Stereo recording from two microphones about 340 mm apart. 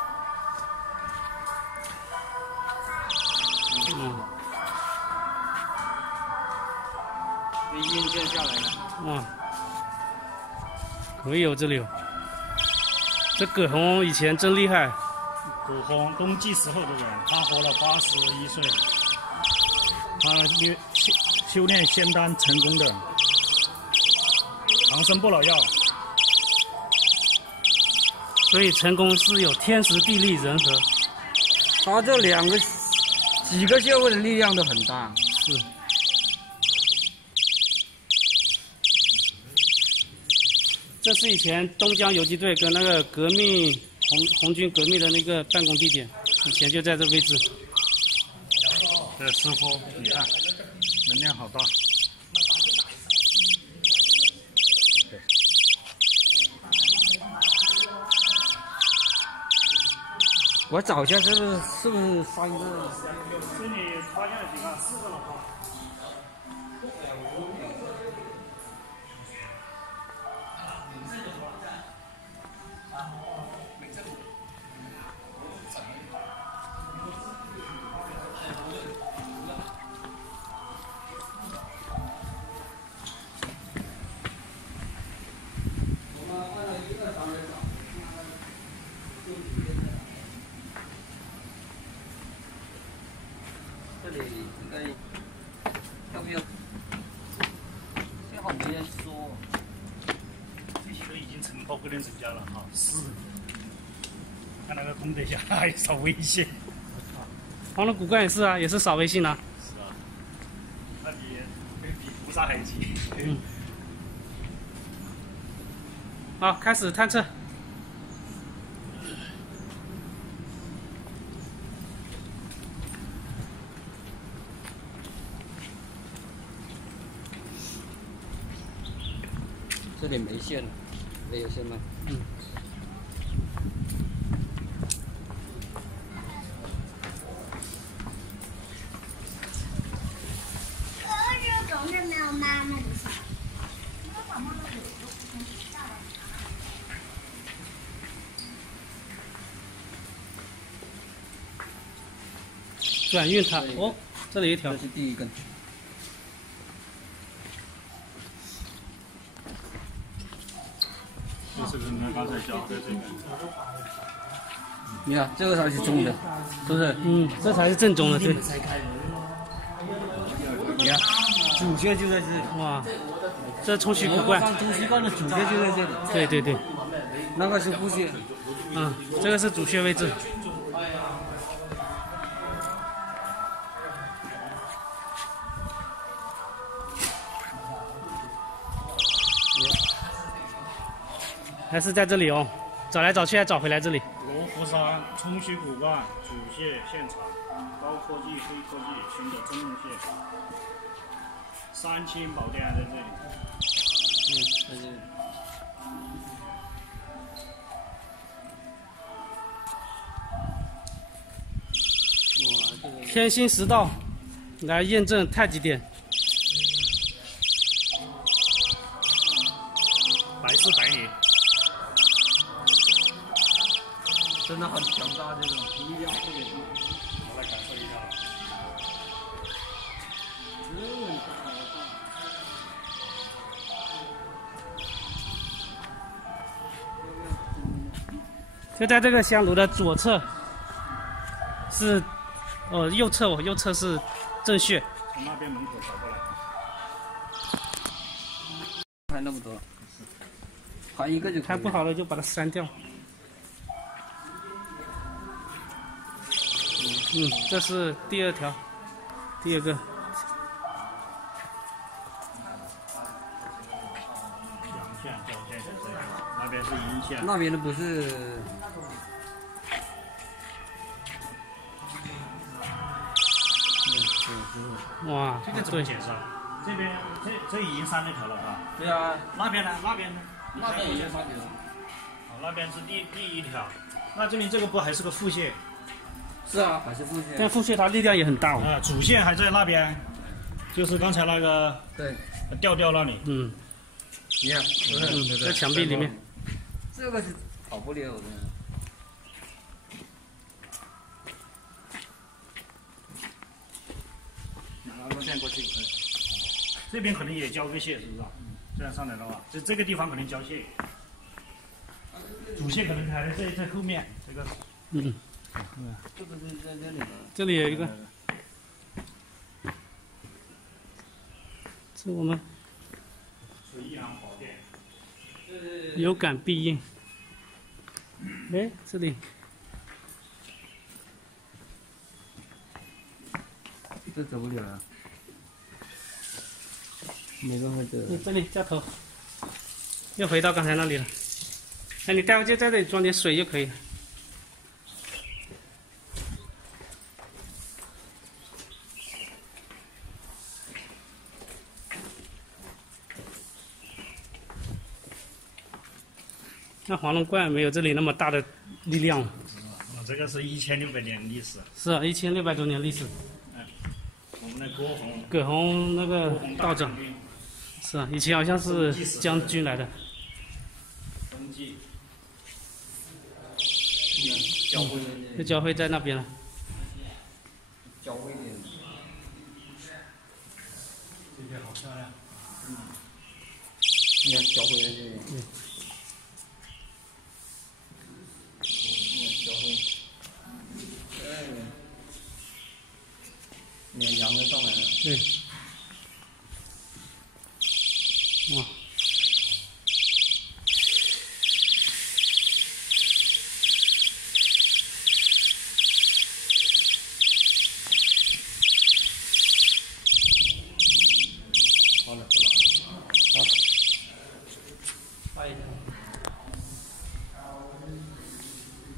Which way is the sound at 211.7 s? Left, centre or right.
Centre.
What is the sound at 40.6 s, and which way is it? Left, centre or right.
Speech, centre.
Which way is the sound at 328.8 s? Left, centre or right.
Centre.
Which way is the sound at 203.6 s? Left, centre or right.
Centre.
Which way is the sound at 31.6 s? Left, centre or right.
Centre.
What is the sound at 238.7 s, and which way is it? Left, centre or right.
Speech, centre.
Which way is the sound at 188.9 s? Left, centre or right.
Centre.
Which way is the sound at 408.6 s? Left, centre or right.
Centre.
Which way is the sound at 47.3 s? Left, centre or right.
Centre.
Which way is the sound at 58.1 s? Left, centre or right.
Centre.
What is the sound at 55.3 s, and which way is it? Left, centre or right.
Bird, centre.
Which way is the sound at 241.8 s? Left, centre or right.
Centre.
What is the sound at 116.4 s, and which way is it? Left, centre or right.
A woman's voice, centre.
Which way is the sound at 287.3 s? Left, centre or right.
Centre.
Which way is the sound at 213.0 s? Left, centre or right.
Centre.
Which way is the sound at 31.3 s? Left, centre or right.
Centre.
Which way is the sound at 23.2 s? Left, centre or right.
Centre.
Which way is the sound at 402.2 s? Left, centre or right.
Centre.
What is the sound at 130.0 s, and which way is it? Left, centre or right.
Speech, centre.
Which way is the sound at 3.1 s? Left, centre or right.
Centre.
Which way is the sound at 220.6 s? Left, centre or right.
Centre.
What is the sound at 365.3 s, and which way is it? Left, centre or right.
Mantra, centre.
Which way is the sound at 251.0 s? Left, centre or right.
Centre.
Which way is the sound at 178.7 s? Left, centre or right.
Centre.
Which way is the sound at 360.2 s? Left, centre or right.
Centre.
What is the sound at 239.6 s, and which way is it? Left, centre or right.
Speech, centre.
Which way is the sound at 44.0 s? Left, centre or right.
Centre.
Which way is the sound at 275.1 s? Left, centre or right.
Centre.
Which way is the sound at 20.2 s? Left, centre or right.
Centre.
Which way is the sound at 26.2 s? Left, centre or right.
Centre.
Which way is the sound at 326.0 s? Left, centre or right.
Centre.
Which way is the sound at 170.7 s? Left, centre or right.
Centre.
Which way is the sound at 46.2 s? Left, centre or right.
Centre.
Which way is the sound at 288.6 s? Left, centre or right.
Centre.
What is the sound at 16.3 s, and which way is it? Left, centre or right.
Speech, left.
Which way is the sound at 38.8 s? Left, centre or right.
Centre.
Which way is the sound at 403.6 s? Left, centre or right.
Centre.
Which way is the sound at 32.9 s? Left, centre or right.
Centre.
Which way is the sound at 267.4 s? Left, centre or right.
Centre.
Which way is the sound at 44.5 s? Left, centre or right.
Centre.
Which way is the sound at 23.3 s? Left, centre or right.
Centre.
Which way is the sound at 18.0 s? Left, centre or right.
Centre.